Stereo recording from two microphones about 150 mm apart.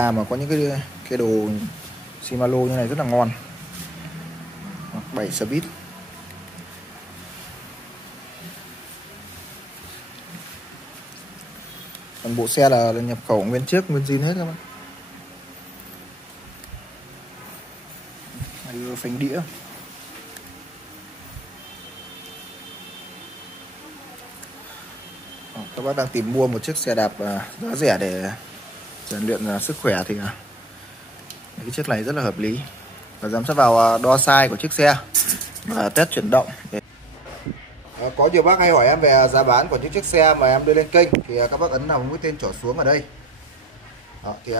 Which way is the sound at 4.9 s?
5° right (ahead or behind).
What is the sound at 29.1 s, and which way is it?
Speech, 10° left (ahead or behind).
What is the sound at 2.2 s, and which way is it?
Speech, 10° left (ahead or behind).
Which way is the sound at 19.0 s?
10° right (ahead or behind).